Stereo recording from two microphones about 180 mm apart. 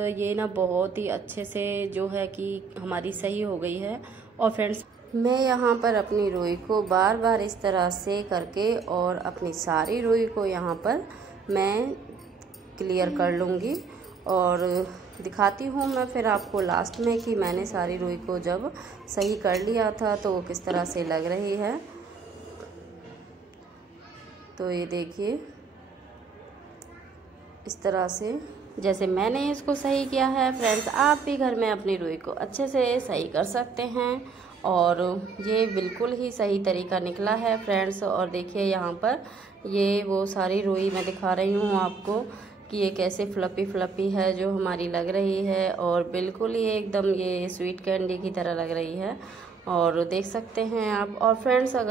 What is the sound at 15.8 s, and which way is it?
A woman's voice, centre (ahead or behind).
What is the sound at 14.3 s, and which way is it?
A woman's voice, 15° right (ahead or behind).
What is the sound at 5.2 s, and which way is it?
A woman's voice, 20° right (ahead or behind).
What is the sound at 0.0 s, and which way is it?
A woman's voice, 15° right (ahead or behind).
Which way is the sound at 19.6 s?
20° right (ahead or behind).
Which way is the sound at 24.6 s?
20° right (ahead or behind).